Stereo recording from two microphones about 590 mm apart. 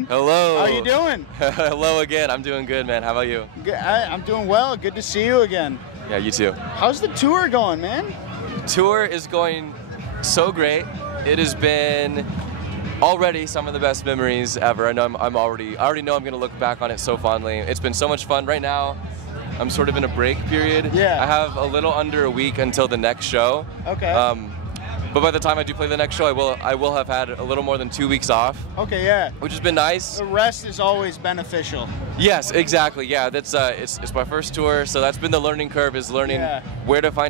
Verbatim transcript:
Hello. How you doing? Hello again. I'm doing good, man. How about you? Good. I, I'm doing well. Good to see you again. Yeah, you too. How's the tour going, man? Tour is going so great. It has been already some of the best memories ever. I know I'm, I'm already, I already know I'm going to look back on it so fondly. It's been so much fun. Right now, I'm sort of in a break period. Yeah. I have a little under a week until the next show. Okay. Um, but by the time I do play the next show, I will I will have had a little more than two weeks off. Okay, yeah. Which has been nice. The rest is always beneficial. Yes, exactly. Yeah, that's uh, it's it's my first tour, so that's been the learning curve. Is learning yeah. where to find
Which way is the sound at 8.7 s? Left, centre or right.
Right.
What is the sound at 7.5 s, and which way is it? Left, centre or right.
Speech, left.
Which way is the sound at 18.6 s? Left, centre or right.
Right.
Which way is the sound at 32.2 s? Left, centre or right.
Right.